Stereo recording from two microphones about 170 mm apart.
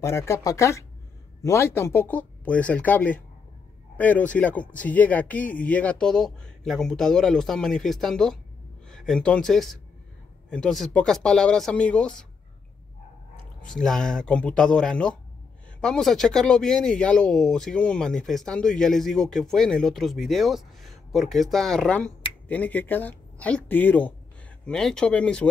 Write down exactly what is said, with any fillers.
para acá, para acá, no hay tampoco, pues el cable. Pero si, la, si llega aquí y llega todo, la computadora lo está manifestando, entonces, entonces pocas palabras, amigos, la computadora no. Vamos a checarlo bien y ya lo seguimos manifestando y ya les digo que fue en el otros videos, porque esta RAM tiene que quedar al tiro. Me ha hecho ver mi suerte.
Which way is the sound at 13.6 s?
5° left (ahead or behind).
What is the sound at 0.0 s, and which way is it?
Speech, 15° left (ahead or behind).